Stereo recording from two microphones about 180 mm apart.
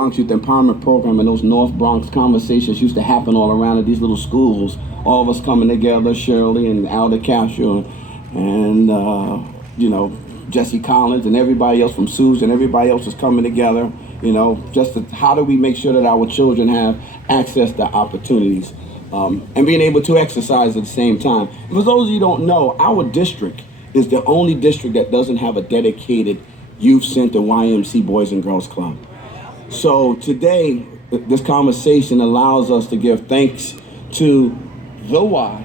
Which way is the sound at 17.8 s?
45° left (ahead or behind).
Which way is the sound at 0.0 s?
55° left (ahead or behind).